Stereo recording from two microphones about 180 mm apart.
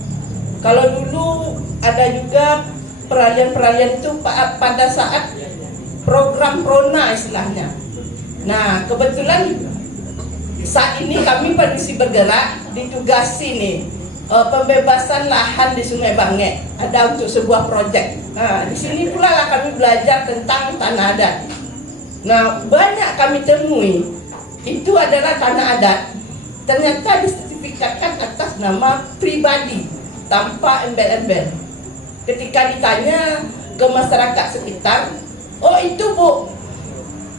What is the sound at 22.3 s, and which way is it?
Speech, 35° left (ahead or behind).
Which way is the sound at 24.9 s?
35° left (ahead or behind).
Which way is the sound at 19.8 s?
35° left (ahead or behind).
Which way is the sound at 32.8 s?
35° left (ahead or behind).